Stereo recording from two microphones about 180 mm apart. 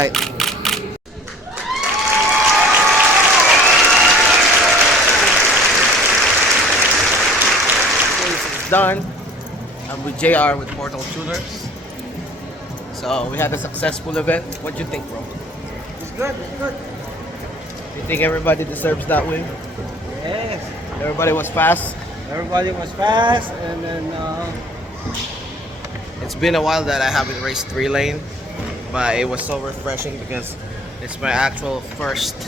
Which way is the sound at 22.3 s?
20° right (ahead or behind).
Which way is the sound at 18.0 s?
10° left (ahead or behind).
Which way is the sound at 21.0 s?
15° left (ahead or behind).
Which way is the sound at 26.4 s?
Centre (ahead or behind).